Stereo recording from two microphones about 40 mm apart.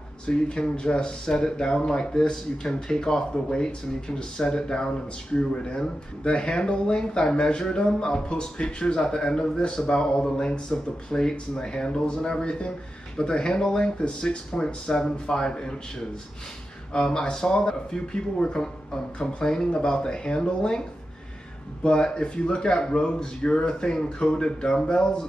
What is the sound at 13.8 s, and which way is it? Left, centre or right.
Speech, left.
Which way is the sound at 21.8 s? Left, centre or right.
Left.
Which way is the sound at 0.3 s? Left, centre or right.
Left.